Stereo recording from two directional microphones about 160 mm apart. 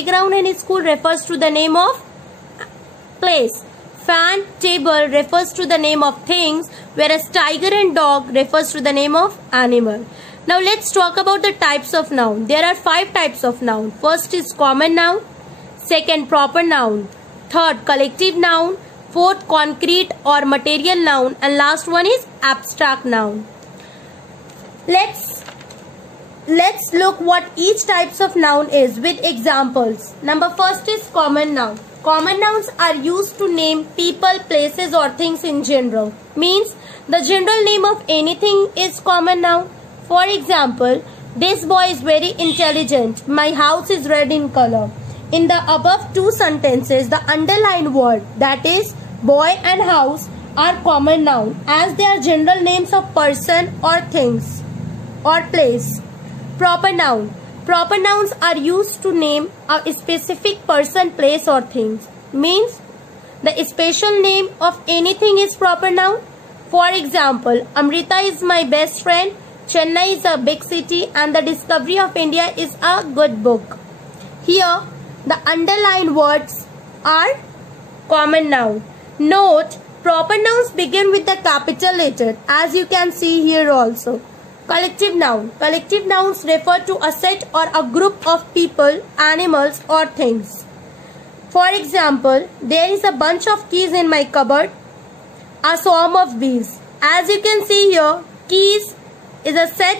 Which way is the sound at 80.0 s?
5° left (ahead or behind).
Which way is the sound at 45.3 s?
30° left (ahead or behind).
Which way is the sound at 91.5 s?
15° left (ahead or behind).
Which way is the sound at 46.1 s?
20° left (ahead or behind).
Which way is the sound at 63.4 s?
10° left (ahead or behind).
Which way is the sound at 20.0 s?
5° left (ahead or behind).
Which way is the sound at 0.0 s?
15° left (ahead or behind).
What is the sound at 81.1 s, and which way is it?
A woman's voice, 20° left (ahead or behind).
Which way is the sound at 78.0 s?
Centre (ahead or behind).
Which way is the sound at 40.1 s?
10° left (ahead or behind).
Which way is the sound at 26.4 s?
15° left (ahead or behind).